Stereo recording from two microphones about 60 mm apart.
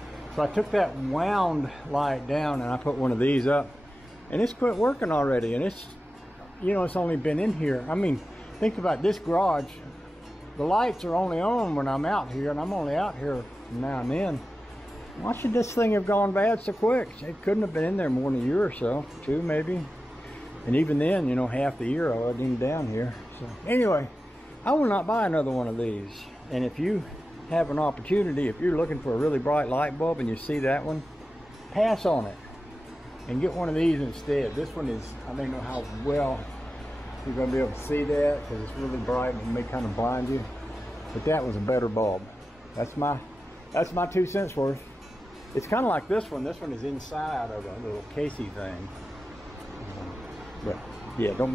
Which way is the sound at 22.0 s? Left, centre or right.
Left.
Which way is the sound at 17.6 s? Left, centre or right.
Left.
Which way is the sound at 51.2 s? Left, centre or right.
Left.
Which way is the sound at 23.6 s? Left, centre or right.
Left.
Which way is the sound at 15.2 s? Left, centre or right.
Left.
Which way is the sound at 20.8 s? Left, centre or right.
Left.